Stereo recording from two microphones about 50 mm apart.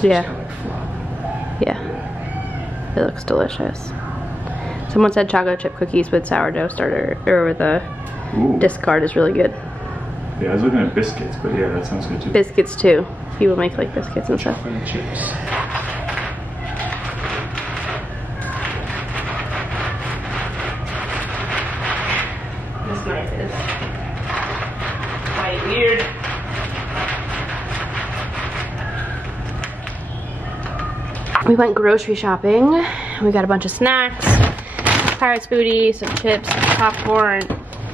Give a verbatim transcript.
Yeah. Yeah. It looks delicious. Someone said chocolate chip cookies with sourdough starter, or with a Ooh. discard is really good. Yeah, I was looking at biscuits, but yeah, that sounds good too. Biscuits too. People make like biscuits and stuff. Chocolate chips. This knife is quite weird. We went grocery shopping. We got a bunch of snacks, Pirates booty, some chips, popcorn,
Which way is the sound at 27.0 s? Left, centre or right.
Right.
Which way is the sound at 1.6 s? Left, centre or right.
Centre.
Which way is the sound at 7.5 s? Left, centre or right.
Left.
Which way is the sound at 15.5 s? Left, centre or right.
Right.